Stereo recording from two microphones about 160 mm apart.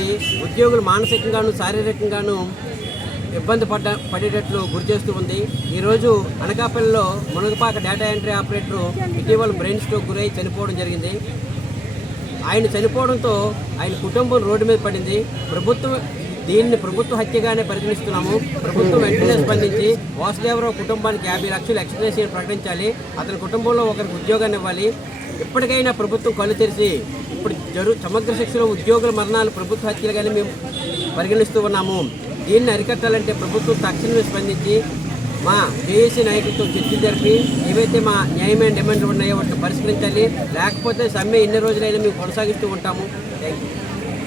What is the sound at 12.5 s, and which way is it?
Speech, 25° left (ahead or behind).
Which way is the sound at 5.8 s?
25° left (ahead or behind).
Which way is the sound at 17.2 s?
25° left (ahead or behind).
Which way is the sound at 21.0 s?
25° left (ahead or behind).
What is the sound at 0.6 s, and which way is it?
Speech, 25° left (ahead or behind).